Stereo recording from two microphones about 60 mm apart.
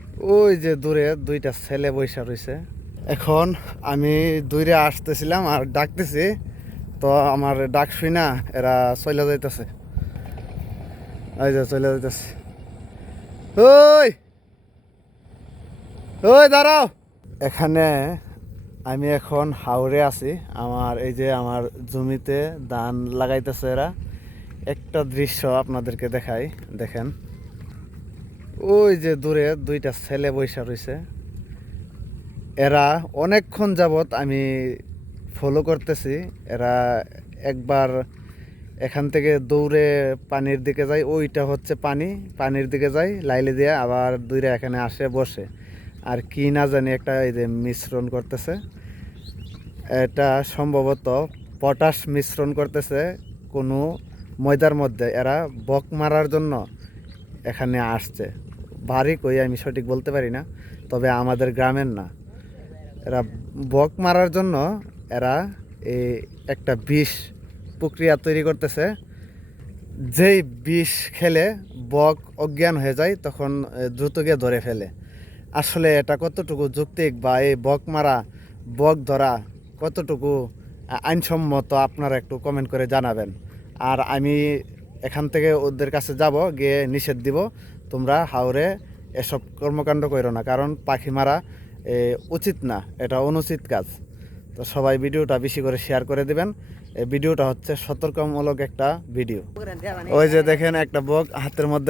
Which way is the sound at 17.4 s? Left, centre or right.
Right.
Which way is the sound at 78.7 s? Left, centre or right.
Right.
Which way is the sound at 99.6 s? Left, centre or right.
Left.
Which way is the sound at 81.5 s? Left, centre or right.
Right.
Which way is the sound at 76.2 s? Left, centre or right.
Right.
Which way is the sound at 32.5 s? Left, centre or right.
Centre.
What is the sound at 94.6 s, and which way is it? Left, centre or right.
Speech, right.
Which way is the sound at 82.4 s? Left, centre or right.
Right.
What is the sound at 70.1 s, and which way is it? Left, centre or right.
Speech, right.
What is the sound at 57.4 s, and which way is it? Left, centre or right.
Speech, centre.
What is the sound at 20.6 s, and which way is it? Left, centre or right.
Speech, right.